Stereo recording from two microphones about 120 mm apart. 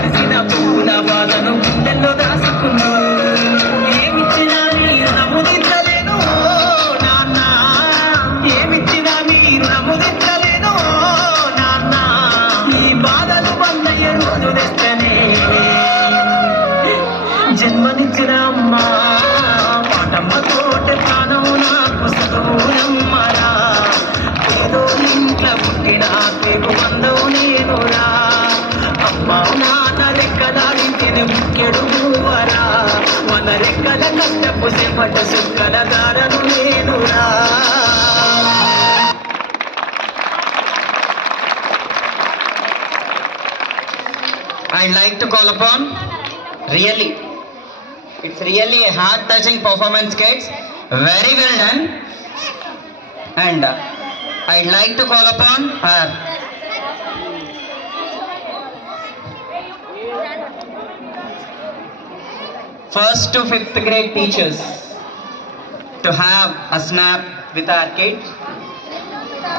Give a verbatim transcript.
జన్మనిచ్చిన అమ్మ పాటమ్మ తోటి ప్రాణం నాకు సగమునమ్మరా ఏదో ఇంట్లో పుట్టిన పేరు అందం నేనురా అమ్మ నాన్న రెక్కలాడింటిని ముఖ్యడు మూవరా మన రెక్కల కష్టపు చెమట సుక్కల దారను నేనురా. I'd like to call upon really it's really a heart touching performance, kids, very well done. And uh, I'd like to call upon her first to fifth grade teachers to have a snap with our kids.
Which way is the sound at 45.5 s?
30° left (ahead or behind).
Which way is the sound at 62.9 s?
25° left (ahead or behind).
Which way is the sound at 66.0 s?
25° left (ahead or behind).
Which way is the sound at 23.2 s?
30° left (ahead or behind).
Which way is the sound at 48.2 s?
30° left (ahead or behind).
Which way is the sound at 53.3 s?
25° left (ahead or behind).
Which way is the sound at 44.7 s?
25° left (ahead or behind).